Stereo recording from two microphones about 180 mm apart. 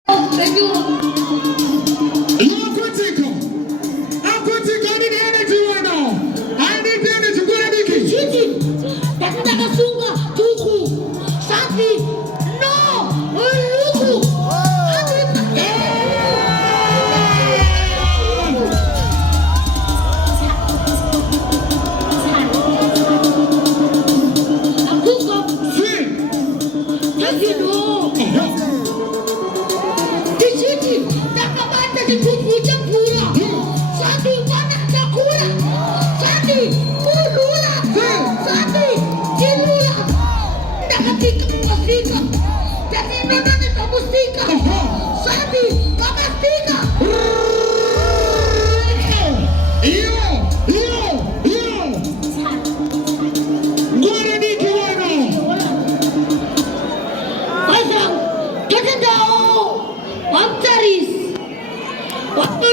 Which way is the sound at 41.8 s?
55° right (ahead or behind).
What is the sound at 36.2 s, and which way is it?
Music, 55° right (ahead or behind).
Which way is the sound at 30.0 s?
50° right (ahead or behind).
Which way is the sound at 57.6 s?
40° right (ahead or behind).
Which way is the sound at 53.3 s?
40° right (ahead or behind).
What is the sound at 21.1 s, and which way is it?
Music, 40° right (ahead or behind).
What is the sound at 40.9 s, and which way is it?
Music, 55° right (ahead or behind).